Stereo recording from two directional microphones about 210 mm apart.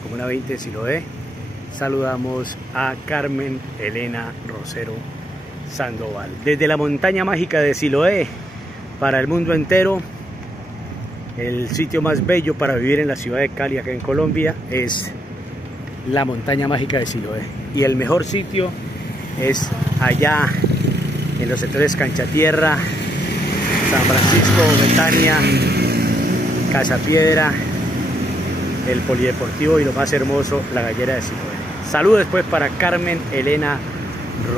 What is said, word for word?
Comuna veinte Siloé. Saludamos a Carmen Elena Rosero Sandoval. Desde la montaña mágica de Siloé, para el mundo entero, el sitio más bello para vivir en la ciudad de Cali, acá en Colombia, es la montaña mágica de Siloé. Y el mejor sitio es allá en los sectores Cancha-Tierra, San Francisco, Betania, Casa Piedra, el polideportivo y lo más hermoso, la Gallera de Siloé. Saludos pues para Carmen Elena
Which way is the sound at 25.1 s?
50° right (ahead or behind).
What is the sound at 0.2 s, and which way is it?
Speech, 5° left (ahead or behind).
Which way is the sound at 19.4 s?
10° left (ahead or behind).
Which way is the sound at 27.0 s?
15° left (ahead or behind).